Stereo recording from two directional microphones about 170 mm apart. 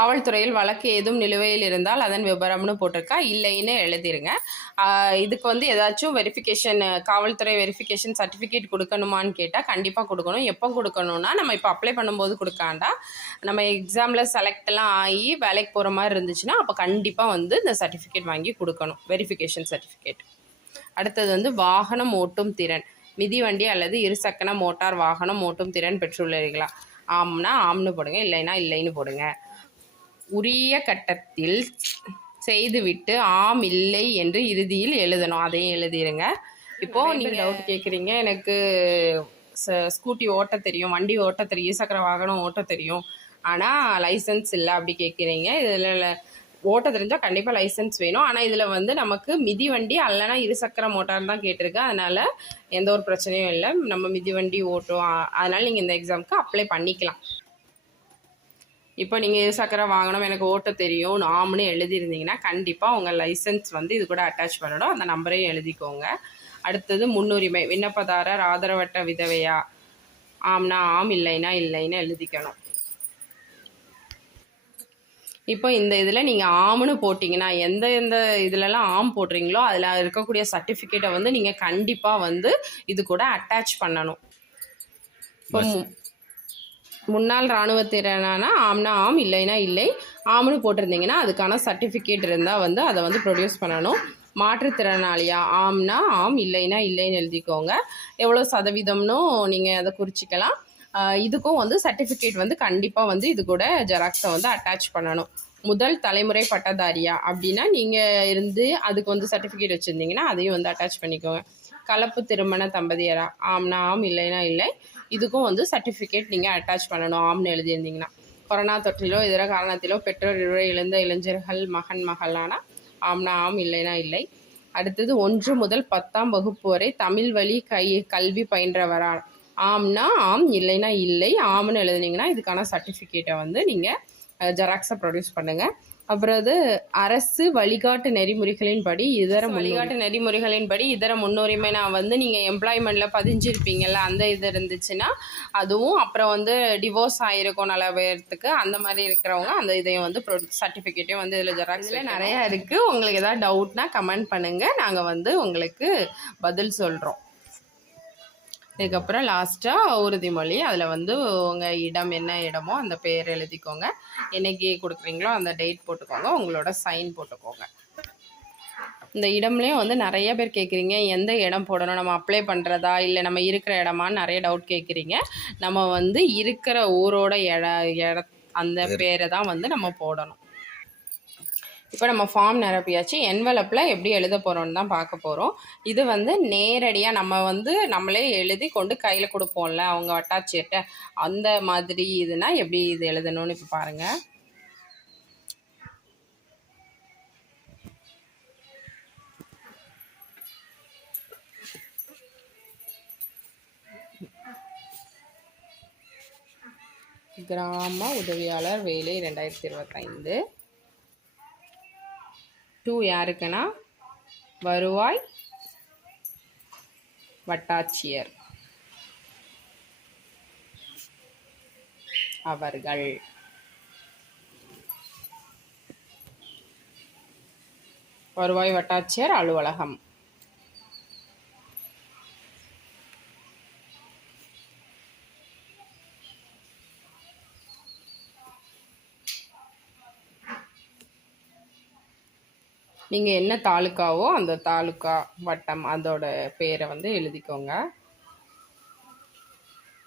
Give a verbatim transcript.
காவல்துறையில் வழக்கு எதுவும் நிலுவையில் இருந்தால் அதன் விவரம்னு போட்டிருக்கா, இல்லைன்னு எழுதிருங்க. இதுக்கு வந்து ஏதாச்சும் வெரிஃபிகேஷன் காவல்துறை வெரிஃபிகேஷன் சர்டிஃபிகேட் கொடுக்கணுமான்னு கேட்டால் கண்டிப்பாக கொடுக்கணும். எப்போ கொடுக்கணும்னா நம்ம இப்போ அப்ளை பண்ணும்போது கொடுக்காண்டா, நம்ம எக்ஸாமில் செலக்ட்லாம் ஆகி வேலைக்கு போகிற மாதிரி இருந்துச்சுன்னா அப்போ கண்டிப்பாக வந்து இந்த சர்டிஃபிகேட் வாங்கி கொடுக்கணும், வெரிஃபிகேஷன் சர்டிஃபிகேட். அடுத்தது வந்து வாகனம் ஓட்டும் திறன், மிதிவண்டி அல்லது இருசக்கர மோட்டார் வாகனம் ஓட்டும் திறன் பெற்றுள்ளீர்களா? ஆம்னா ஆம்னு போடுங்க, இல்லைன்னா இல்லைன்னு போடுங்க. உரிய கட்டத்தில் செய்துவிட்டு ஆம் இல்லை என்று இறுதியில் எழுதணும், அதையும் எழுதிடுங்க. இப்போது நீங்கள் டவுட் கேட்குறீங்க, எனக்கு ஸ்கூட்டி ஓட்ட தெரியும், வண்டி ஓட்ட தெரியும், இருசக்கர வாகனம் ஓட்ட தெரியும், ஆனால் லைசன்ஸ் இல்லை அப்படி கேட்குறீங்க. இதில் ஓட்ட தெரிஞ்சால் கண்டிப்பாக லைசன்ஸ் வேணும். ஆனால் இதில் வந்து நமக்கு மிதிவண்டி அல்லனா இருசக்கர மோட்டார் தான் கேட்டிருக்கு, அதனால் எந்த ஒரு பிரச்சனையும் இல்லை, நம்ம மிதிவண்டி ஓட்டும். அதனால் நீங்கள் இந்த எக்ஸாமுக்கு அப்ளை பண்ணிக்கலாம். இப்போ நீங்கள் இருசக்கர வாகனம் எனக்கு ஓட்ட தெரியும் நாம்னு எழுதியிருந்தீங்கன்னா கண்டிப்பாக உங்கள் லைசன்ஸ் வந்து இது கூட அட்டாச் பண்ணணும், அந்த நம்பரையும் எழுதிக்கோங்க. அடுத்தது முன்னுரிமை, விண்ணப்பதாரர் ஆதரவற்ற விதவையா? ஆம்னா ஆம், இல்லைன்னா இல்லைன்னு எழுதிக்கணும். இப்போ இந்த இதில் நீங்கள் ஆம்னு போட்டிங்கன்னா எந்த எந்த இதிலலாம் ஆம் போடுறீங்களோ அதில் இருக்கக்கூடிய சர்டிஃபிகேட்டை வந்து நீங்கள் கண்டிப்பாக வந்து இது கூட அட்டாச் பண்ணணும். இப்போ முன்னாள் இராணுவத்தினரானா ஆம்னா ஆம், இல்லைன்னா இல்லை. ஆம்னு போட்டிருந்தீங்கன்னா அதுக்கான சர்டிஃபிகேட் இருந்தால் வந்து அதை வந்து ப்ரொடியூஸ் பண்ணணும். மாற்றுத்திறனாளியா? ஆம்னா ஆம், இல்லைன்னா இல்லைன்னு எழுதிக்கோங்க. எவ்வளோ சதவீதம்னு நீங்கள் அதை குறிச்சிக்கலாம். இதுக்கும் வந்து சர்டிஃபிகேட் வந்து கண்டிப்பாக வந்து இது கூட ஜெராக்ஸை வந்து அட்டாச் பண்ணணும். முதல் தலைமுறை பட்டதாரியா அப்படின்னா நீங்கள் இருந்து அதுக்கு வந்து சர்டிஃபிகேட் வச்சுருந்தீங்கன்னா அதையும் வந்து அட்டாச் பண்ணிக்கோங்க. கலப்பு திருமண தம்பதியரா? ஆம்னா ஆம், இல்லைன்னா இல்லை. இதுக்கும் வந்து சர்டிஃபிகேட் நீங்கள் அட்டாச் பண்ணணும், ஆம்னு எழுதியிருந்தீங்கன்னா. கொரோனா தொற்றிலோ இதர காரணத்திலோ பெற்றோர் இருவரை இழந்த இளைஞர்கள் மகன் மகளானா? ஆம்னா ஆம், இல்லைன்னா இல்லை. அடுத்தது ஒன்று முதல் பத்தாம் வகுப்பு வரை தமிழ் வழி கை கல்வி பயின்றவரா? ஆம்னா ஆம், இல்லைன்னா இல்லை. ஆம்னு எழுதுனீங்கன்னா இதுக்கான சர்டிஃபிகேட்டை வந்து நீங்கள் ஜெராக்ஸை ப்ரொடியூஸ் பண்ணுங்கள். அப்புறம் அது அரசு வழிகாட்டு நெறிமுறைகளின்படி இதர வழிகாட்டு நெறிமுறைகளின்படி இதர முன்னுரிமை நான் வந்து நீங்கள் எம்ப்ளாய்மெண்ட்டில் பதிஞ்சிருப்பீங்கள்ல அந்த இது இருந்துச்சுன்னா அதுவும், அப்புறம் வந்து டிவோர்ஸ் ஆகிருக்கும் நல்ல பேர்த்துக்கு, அந்த மாதிரி இருக்கிறவங்க அந்த இதையும் வந்து ப்ரொ சர்டிஃபிகேட்டையும் வந்து இதில் ஜெராக்ஸில் நிறையா இருக்குது. உங்களுக்கு எதாவது டவுட்னா கமெண்ட் பண்ணுங்கள், நாங்கள் வந்து உங்களுக்கு பதில் சொல்கிறோம். இதுக்கப்புறம் லாஸ்ட்டாக உறுதிமொழி, அதில் வந்து உங்கள் இடம் என்ன இடமோ அந்த பேர் எழுதிக்கோங்க. என்னைக்கு கொடுக்குறீங்களோ அந்த டேட் போட்டுக்கோங்க, உங்களோட சைன் போட்டுக்கோங்க. இந்த இடம்லேயும் வந்து நிறைய பேர் கேட்குறீங்க எந்த இடம் போடணும், நம்ம அப்ளை பண்ணுறதா இல்லை நம்ம இருக்கிற இடமான்னு நிறைய டவுட் கேட்குறீங்க. நம்ம வந்து இருக்கிற ஊரோட இட இட அந்த பேரை தான் வந்து நம்ம போடணும். இப்போ நம்ம ஃபார்ம் நிரப்பியாச்சு. என்வலப்பில் எப்படி எழுத போகிறோன்னு தான் பார்க்க போகிறோம். இது வந்து நேரடியாக நம்ம வந்து நம்மளே எழுதி கொண்டு கையில் கொடுப்போம்ல அவங்க வட்டாட்சியர்கிட்ட, அந்த மாதிரி இதுனா எப்படி இது எழுதணும்னு இப்போ பாருங்கள். கிராம உதவியாளர் வேலை ரெண்டாயிரத்தி இருபத்தைந்து டூ யாருக்குன்னா வருவாய் வட்டாட்சியர் அவர்கள். வருவாய் வட்டாட்சியர் அலுவலகம். நீங்கள் என்ன தாலுக்காவோ அந்த தாலுக்கா வட்டம் அதோட பேரை வந்து எழுதிக்கோங்க.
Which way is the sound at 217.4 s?
15° right (ahead or behind).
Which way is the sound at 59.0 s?
15° right (ahead or behind).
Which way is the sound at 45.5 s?
15° right (ahead or behind).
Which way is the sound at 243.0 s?
15° right (ahead or behind).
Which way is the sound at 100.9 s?
10° right (ahead or behind).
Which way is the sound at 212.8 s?
15° right (ahead or behind).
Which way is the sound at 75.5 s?
15° right (ahead or behind).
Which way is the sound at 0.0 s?
15° right (ahead or behind).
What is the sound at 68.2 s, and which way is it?
Speech, 15° right (ahead or behind).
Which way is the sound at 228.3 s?
15° right (ahead or behind).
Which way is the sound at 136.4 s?
15° right (ahead or behind).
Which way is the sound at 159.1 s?
10° right (ahead or behind).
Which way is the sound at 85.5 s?
10° right (ahead or behind).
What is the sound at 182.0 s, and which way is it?
A woman's voice, 10° right (ahead or behind).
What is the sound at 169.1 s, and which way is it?
Speech, 10° right (ahead or behind).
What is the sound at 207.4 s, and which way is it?
Speech, 25° right (ahead or behind).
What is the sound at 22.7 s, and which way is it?
Speech, 10° right (ahead or behind).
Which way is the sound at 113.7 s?
15° right (ahead or behind).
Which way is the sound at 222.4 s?
15° right (ahead or behind).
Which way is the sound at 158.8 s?
10° right (ahead or behind).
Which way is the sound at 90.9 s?
15° right (ahead or behind).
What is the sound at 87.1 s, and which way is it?
Speech, 15° right (ahead or behind).